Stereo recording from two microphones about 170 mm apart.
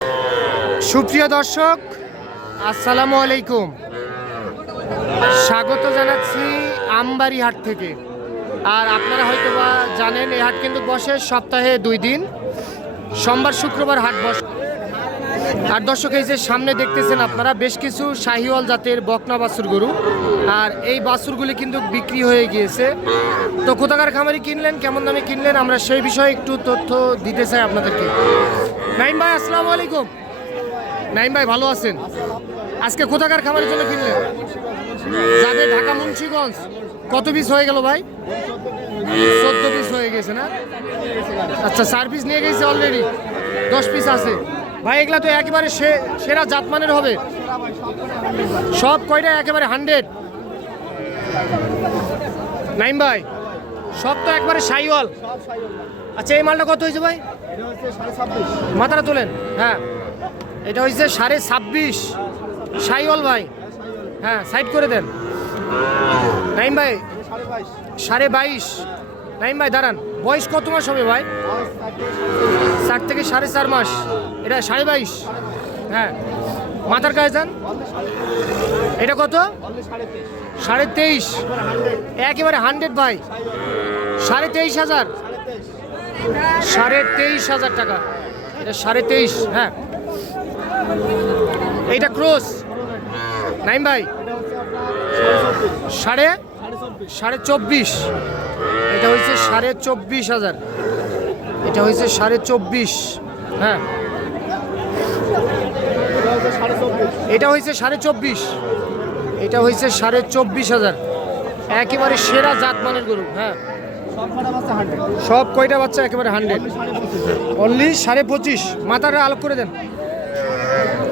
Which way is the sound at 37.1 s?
15° right (ahead or behind).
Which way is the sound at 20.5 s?
5° right (ahead or behind).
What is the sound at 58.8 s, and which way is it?
Speech, 5° right (ahead or behind).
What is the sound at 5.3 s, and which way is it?
Speech, 5° right (ahead or behind).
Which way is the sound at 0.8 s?
Centre (ahead or behind).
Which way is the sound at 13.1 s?
Centre (ahead or behind).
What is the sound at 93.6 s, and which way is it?
Speech, 5° right (ahead or behind).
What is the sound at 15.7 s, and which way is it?
Music, 5° right (ahead or behind).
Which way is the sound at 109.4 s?
Centre (ahead or behind).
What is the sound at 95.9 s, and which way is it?
Speech, centre (ahead or behind).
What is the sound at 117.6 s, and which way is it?
Speech, 5° right (ahead or behind).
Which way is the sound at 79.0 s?
10° right (ahead or behind).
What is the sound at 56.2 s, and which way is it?
Speech, 5° right (ahead or behind).